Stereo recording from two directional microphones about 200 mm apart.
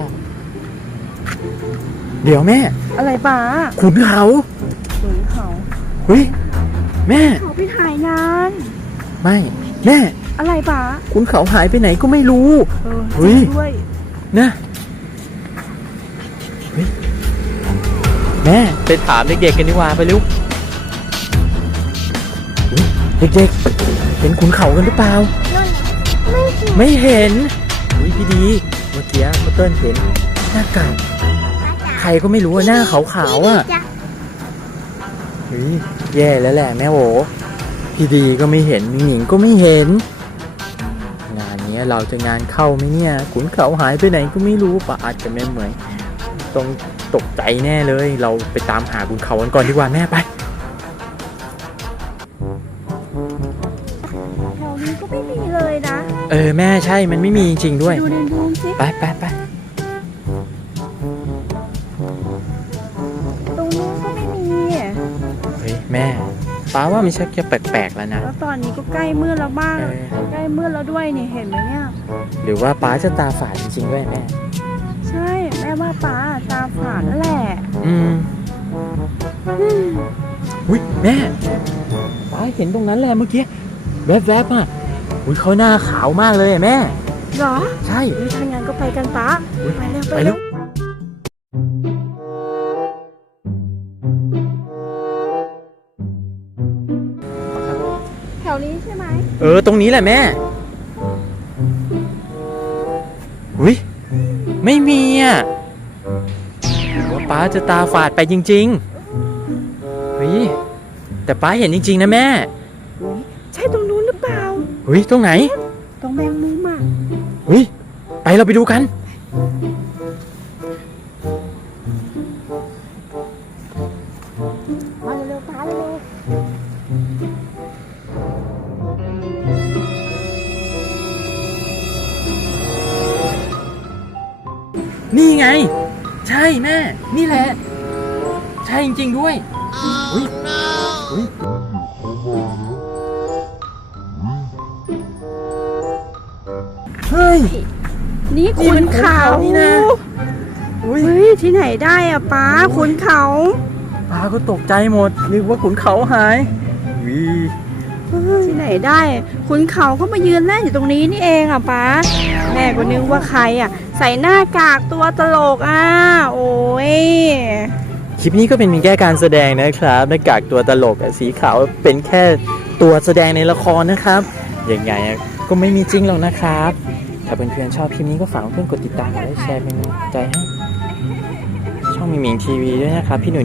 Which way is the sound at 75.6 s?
15° left (ahead or behind).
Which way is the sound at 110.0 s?
Centre (ahead or behind).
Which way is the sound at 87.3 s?
5° right (ahead or behind).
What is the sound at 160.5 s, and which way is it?
Speech, 5° right (ahead or behind).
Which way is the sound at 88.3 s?
Centre (ahead or behind).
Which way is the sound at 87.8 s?
15° left (ahead or behind).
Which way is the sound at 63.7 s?
Centre (ahead or behind).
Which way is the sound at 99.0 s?
Centre (ahead or behind).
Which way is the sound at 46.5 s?
5° left (ahead or behind).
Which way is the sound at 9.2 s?
15° left (ahead or behind).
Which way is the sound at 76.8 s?
5° left (ahead or behind).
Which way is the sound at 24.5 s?
10° left (ahead or behind).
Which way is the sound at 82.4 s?
30° left (ahead or behind).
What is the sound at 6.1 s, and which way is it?
Speech, 10° left (ahead or behind).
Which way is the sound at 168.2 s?
10° left (ahead or behind).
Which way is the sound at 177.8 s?
15° left (ahead or behind).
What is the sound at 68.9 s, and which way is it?
Speech, centre (ahead or behind).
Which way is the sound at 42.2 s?
20° left (ahead or behind).